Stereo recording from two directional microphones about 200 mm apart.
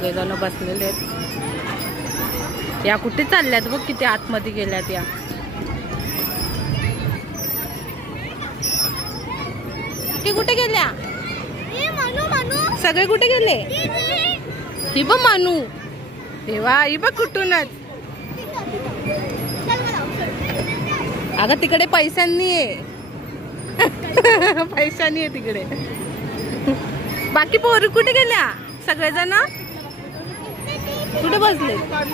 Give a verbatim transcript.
सगळेजण बसलेले आहेत. या कुठे चालल्यात बघ, किती आतमध्ये गेल्यात या. ती कुठे गेल्या? सगळे कुठे गेले? ती बघ मानू, तेव्हा ही बघ कुठूनच. अगं तिकडे पैशांनी आहे, पैशांनी आहे तिकडे. बाकी पोरं कुठे गेल्या? सगळेजण कुठे बसले?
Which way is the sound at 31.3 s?
30° left (ahead or behind).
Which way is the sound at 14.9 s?
20° left (ahead or behind).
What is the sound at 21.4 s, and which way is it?
Speech, 30° left (ahead or behind).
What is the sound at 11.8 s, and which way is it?
Children playing, 65° left (ahead or behind).